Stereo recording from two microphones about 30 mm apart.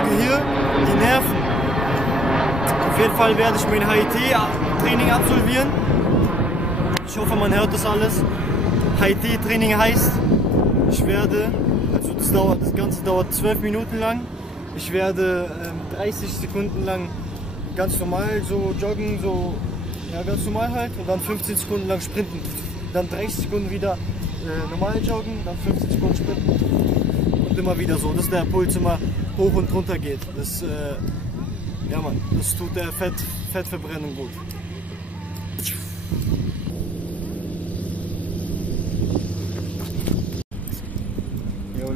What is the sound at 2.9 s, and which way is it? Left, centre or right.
Speech, centre.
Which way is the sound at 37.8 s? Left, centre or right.
Left.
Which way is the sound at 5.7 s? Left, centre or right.
Right.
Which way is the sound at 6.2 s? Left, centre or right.
Right.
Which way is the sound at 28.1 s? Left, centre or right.
Centre.